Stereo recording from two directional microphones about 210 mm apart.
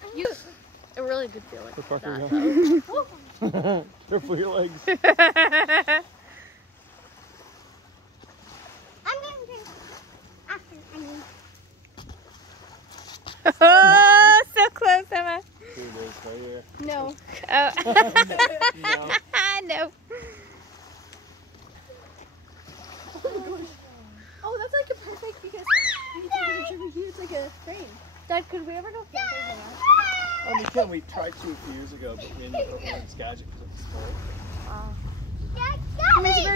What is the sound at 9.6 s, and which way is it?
Splash, 15° left (ahead or behind).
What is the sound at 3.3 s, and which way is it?
Speech, 20° right (ahead or behind).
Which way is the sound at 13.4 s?
15° right (ahead or behind).